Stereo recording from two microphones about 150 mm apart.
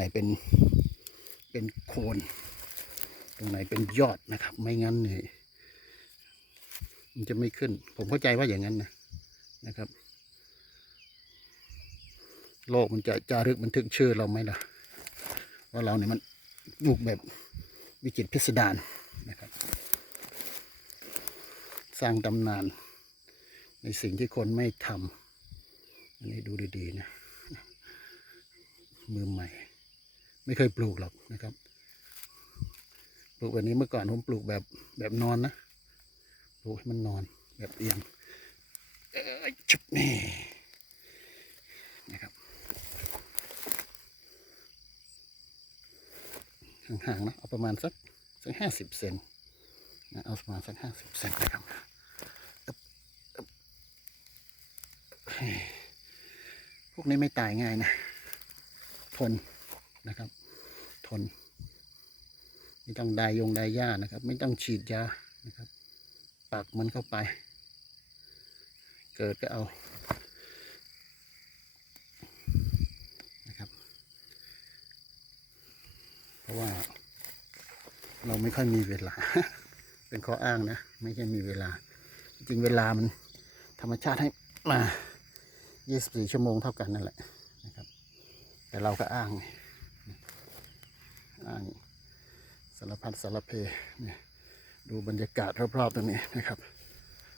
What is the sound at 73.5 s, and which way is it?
Cricket, 30° left (ahead or behind).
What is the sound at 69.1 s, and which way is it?
Speech, 35° left (ahead or behind).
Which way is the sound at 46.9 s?
35° left (ahead or behind).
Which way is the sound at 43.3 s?
30° right (ahead or behind).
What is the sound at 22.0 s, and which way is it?
Cricket, 40° left (ahead or behind).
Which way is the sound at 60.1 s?
45° left (ahead or behind).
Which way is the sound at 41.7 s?
45° left (ahead or behind).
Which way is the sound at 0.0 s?
60° left (ahead or behind).